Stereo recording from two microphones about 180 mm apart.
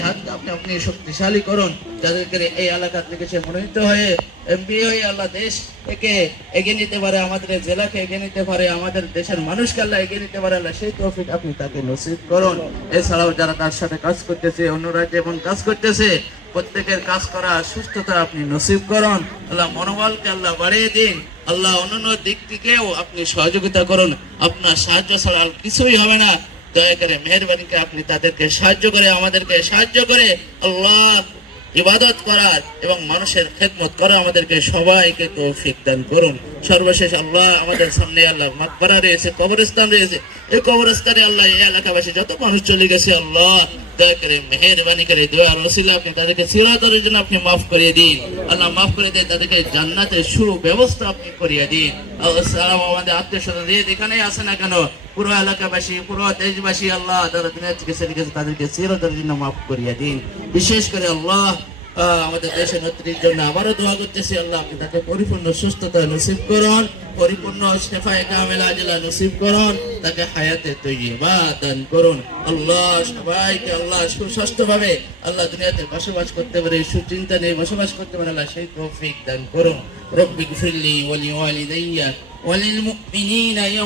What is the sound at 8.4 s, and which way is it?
A man's voice, 45° left (ahead or behind).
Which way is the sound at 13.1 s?
15° left (ahead or behind).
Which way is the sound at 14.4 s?
10° right (ahead or behind).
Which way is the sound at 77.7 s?
45° left (ahead or behind).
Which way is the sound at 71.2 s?
40° left (ahead or behind).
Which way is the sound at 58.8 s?
10° left (ahead or behind).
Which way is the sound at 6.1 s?
45° left (ahead or behind).